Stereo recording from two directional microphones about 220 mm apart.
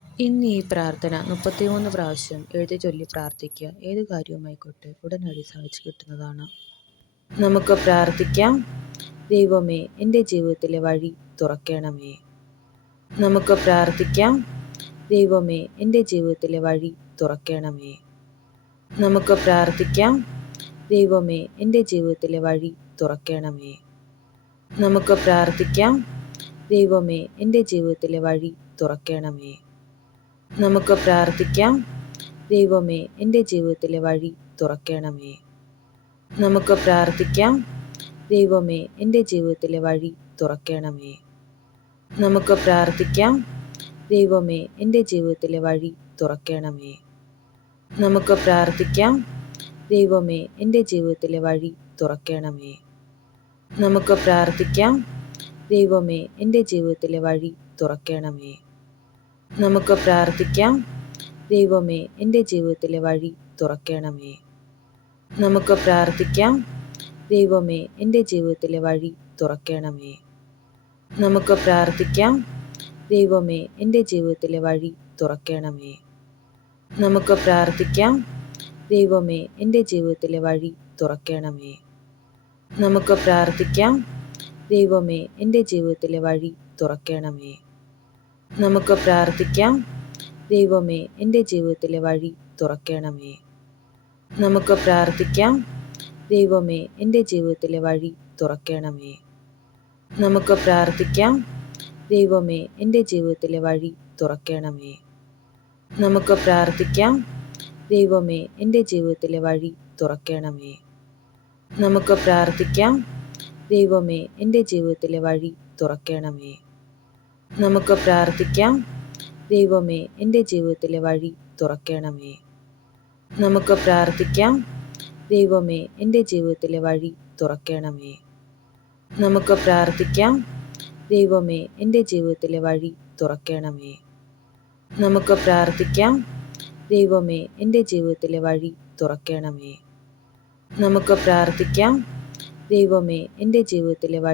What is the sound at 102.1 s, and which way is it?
Speech, 35° left (ahead or behind).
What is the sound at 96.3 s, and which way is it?
Speech, 35° left (ahead or behind).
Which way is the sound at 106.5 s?
40° left (ahead or behind).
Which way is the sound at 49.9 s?
35° left (ahead or behind).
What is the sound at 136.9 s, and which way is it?
Speech, 35° left (ahead or behind).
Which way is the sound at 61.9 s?
40° left (ahead or behind).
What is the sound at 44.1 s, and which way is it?
Speech, 35° left (ahead or behind).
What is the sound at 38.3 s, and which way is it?
Speech, 35° left (ahead or behind).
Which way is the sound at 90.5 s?
35° left (ahead or behind).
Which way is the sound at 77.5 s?
40° left (ahead or behind).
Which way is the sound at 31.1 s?
40° left (ahead or behind).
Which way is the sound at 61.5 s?
35° left (ahead or behind).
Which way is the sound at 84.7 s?
35° left (ahead or behind).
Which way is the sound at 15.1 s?
35° left (ahead or behind).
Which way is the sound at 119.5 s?
35° left (ahead or behind).